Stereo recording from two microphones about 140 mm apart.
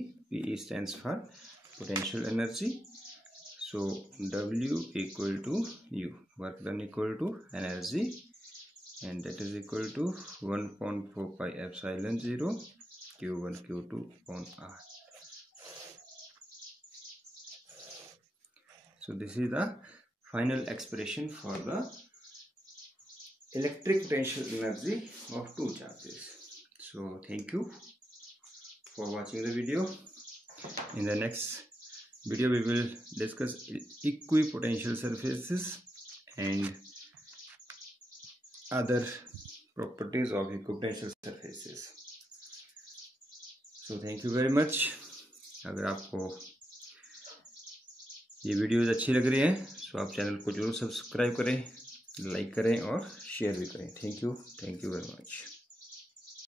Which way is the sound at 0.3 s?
5° right (ahead or behind).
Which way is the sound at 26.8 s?
5° right (ahead or behind).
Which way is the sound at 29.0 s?
5° right (ahead or behind).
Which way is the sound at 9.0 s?
Centre (ahead or behind).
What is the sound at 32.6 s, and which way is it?
Speech, 10° right (ahead or behind).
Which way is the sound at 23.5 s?
25° right (ahead or behind).